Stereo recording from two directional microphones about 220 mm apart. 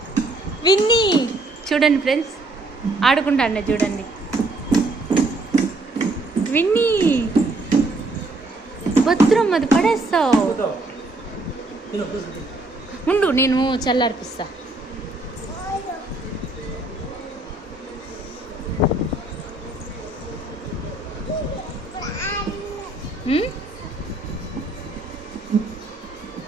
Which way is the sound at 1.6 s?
Centre (ahead or behind).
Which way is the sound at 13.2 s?
10° left (ahead or behind).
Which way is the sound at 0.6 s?
20° left (ahead or behind).